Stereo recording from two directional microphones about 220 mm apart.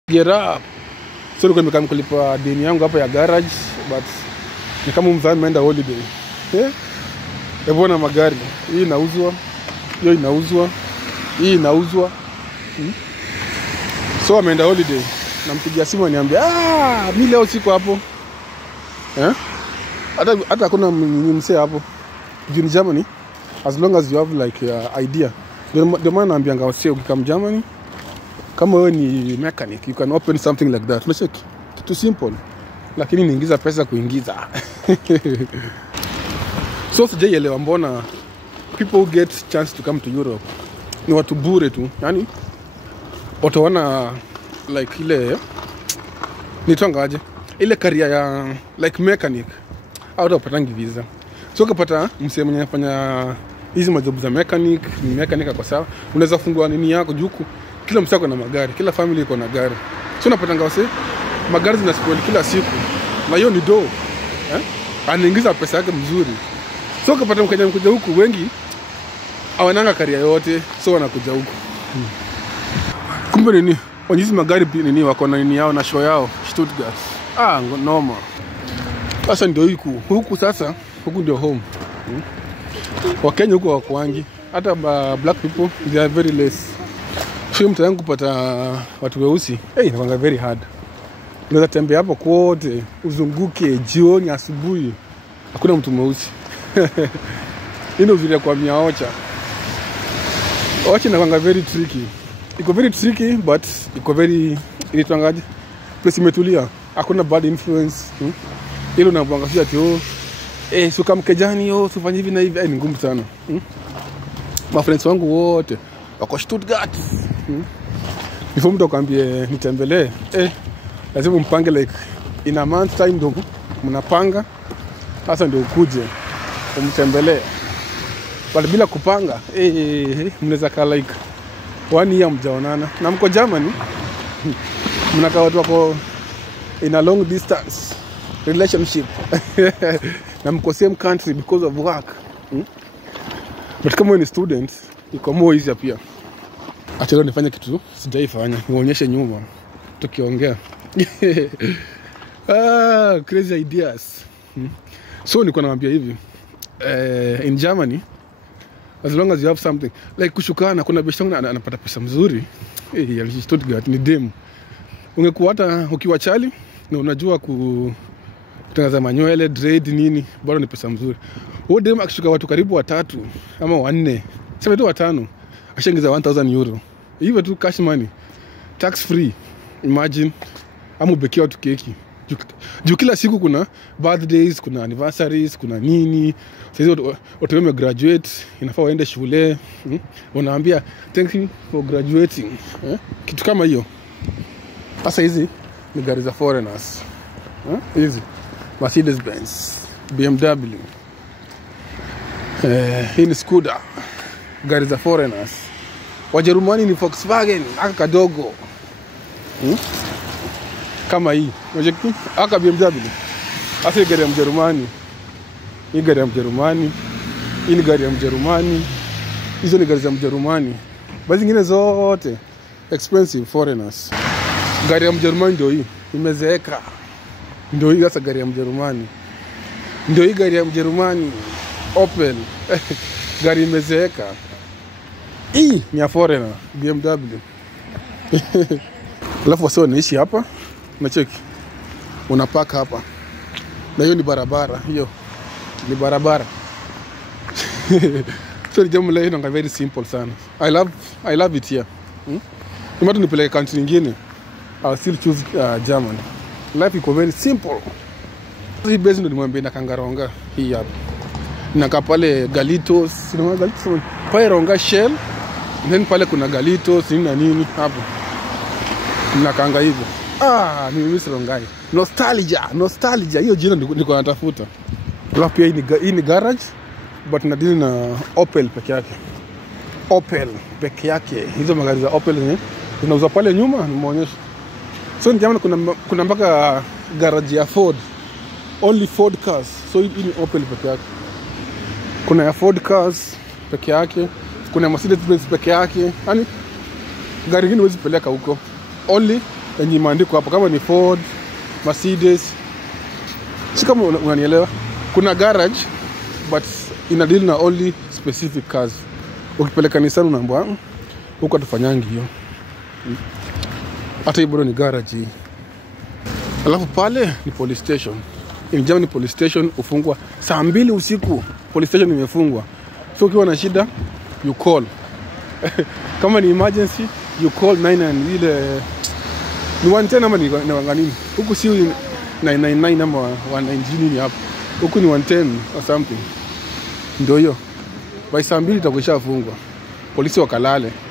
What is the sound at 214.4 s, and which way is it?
Speech, 5° left (ahead or behind).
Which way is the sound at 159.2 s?
40° left (ahead or behind).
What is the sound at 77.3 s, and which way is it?
Speech, 10° left (ahead or behind).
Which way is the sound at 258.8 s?
10° left (ahead or behind).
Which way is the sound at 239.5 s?
15° right (ahead or behind).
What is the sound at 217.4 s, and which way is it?
Vehicle, 45° left (ahead or behind).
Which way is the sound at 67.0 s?
5° right (ahead or behind).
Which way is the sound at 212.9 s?
35° left (ahead or behind).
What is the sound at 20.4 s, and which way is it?
Speech, 15° right (ahead or behind).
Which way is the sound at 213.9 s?
5° right (ahead or behind).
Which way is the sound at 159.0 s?
40° left (ahead or behind).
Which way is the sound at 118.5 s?
15° right (ahead or behind).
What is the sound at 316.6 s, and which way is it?
Speech, centre (ahead or behind).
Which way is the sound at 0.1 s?
5° right (ahead or behind).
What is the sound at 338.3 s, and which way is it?
Speech, 5° left (ahead or behind).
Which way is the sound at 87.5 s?
Centre (ahead or behind).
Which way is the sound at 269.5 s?
10° left (ahead or behind).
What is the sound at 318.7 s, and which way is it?
Speech, 5° right (ahead or behind).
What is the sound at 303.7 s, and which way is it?
Speech, 10° right (ahead or behind).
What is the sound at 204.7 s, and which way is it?
A man's voice, 10° left (ahead or behind).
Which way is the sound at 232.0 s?
5° left (ahead or behind).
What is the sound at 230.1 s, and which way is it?
A man's voice, centre (ahead or behind).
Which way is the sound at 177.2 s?
45° left (ahead or behind).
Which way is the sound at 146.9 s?
20° left (ahead or behind).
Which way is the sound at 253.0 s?
5° left (ahead or behind).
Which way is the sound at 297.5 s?
10° left (ahead or behind).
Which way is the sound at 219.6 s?
15° left (ahead or behind).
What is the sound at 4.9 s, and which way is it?
Speech, 10° left (ahead or behind).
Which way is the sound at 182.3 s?
35° left (ahead or behind).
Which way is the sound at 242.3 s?
15° left (ahead or behind).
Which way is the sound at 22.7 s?
15° right (ahead or behind).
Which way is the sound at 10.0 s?
5° right (ahead or behind).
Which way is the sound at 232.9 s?
45° left (ahead or behind).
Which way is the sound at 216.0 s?
5° right (ahead or behind).